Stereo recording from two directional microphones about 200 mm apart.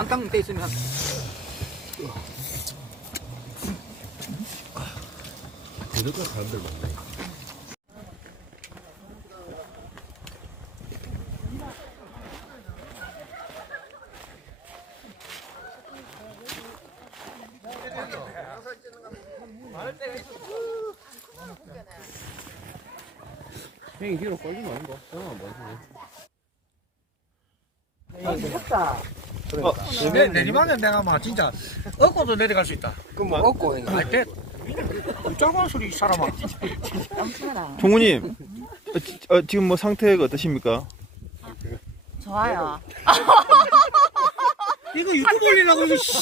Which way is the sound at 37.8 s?
5° left (ahead or behind).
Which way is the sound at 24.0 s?
40° right (ahead or behind).